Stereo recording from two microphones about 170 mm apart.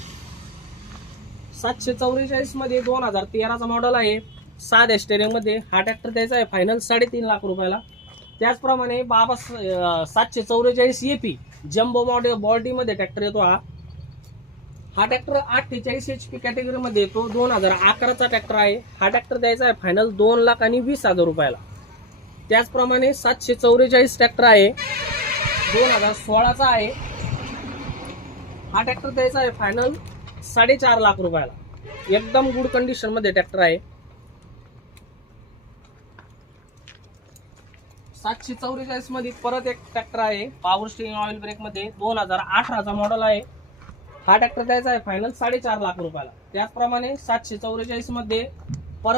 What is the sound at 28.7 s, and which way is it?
Speech, 55° left (ahead or behind).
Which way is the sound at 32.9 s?
80° left.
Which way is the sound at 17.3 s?
60° left (ahead or behind).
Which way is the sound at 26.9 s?
50° right (ahead or behind).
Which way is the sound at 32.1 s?
75° left (ahead or behind).